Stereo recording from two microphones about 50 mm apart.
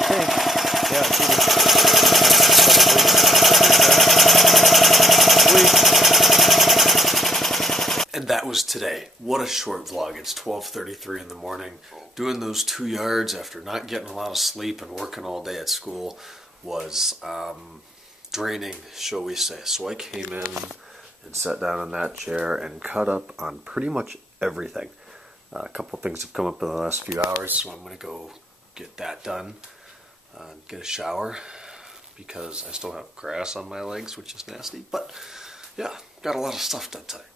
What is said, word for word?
Okay. Yeah, it's easy. And that was today. What a short vlog. It's twelve thirty-three in the morning. Doing those two yards after not getting a lot of sleep and working all day at school was um, draining, shall we say. So I came in and sat down in that chair and caught up on pretty much everything. Uh, a couple things have come up in the last few hours, so I'm going to go get that done. Uh, get a shower because I still have grass on my legs, which is nasty. But yeah, got a lot of stuff done today.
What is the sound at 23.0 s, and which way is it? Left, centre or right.
Speech, right.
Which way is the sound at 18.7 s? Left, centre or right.
Centre.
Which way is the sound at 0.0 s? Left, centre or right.
Centre.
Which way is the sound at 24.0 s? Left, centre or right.
Centre.